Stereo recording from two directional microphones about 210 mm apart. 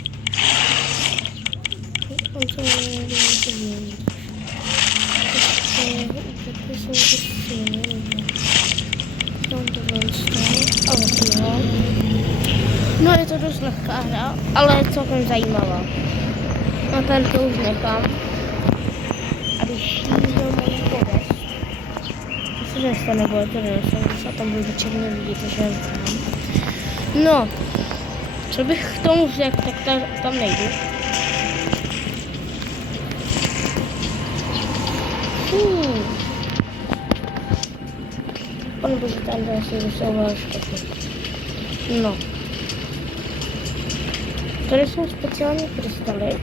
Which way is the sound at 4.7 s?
45° left (ahead or behind).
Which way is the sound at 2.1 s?
45° left (ahead or behind).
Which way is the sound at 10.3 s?
45° left (ahead or behind).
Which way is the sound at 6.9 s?
40° left (ahead or behind).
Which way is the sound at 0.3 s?
45° left (ahead or behind).